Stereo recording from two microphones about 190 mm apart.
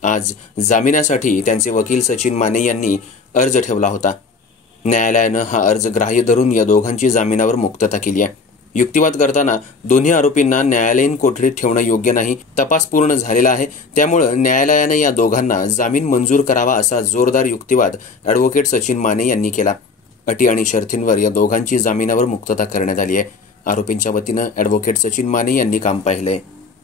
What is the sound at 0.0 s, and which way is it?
Speech, 40° left (ahead or behind).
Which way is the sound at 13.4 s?
45° left (ahead or behind).